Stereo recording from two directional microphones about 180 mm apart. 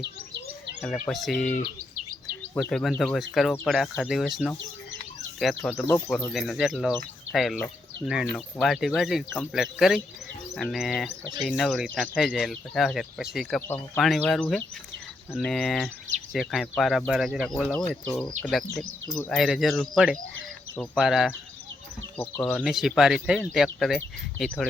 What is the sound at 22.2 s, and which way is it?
Speech, 10° left (ahead or behind).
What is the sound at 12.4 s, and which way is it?
Speech, centre (ahead or behind).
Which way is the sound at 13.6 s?
10° left (ahead or behind).